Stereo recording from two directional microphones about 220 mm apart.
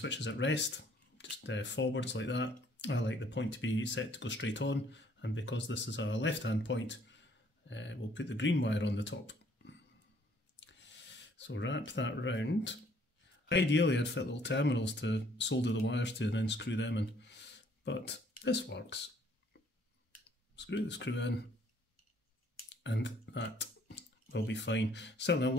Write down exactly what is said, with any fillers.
switches at rest, just uh, forwards like that. I like the point to be set to go straight on, and because this is a left hand point, uh, we'll put the green wire on the top. So wrap that round. Ideally I'd fit little terminals to solder the wires to and then screw them in, but this works. Screw the screw in and that will be fine. Certainly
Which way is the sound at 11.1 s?
55° left (ahead or behind).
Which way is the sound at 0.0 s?
55° left (ahead or behind).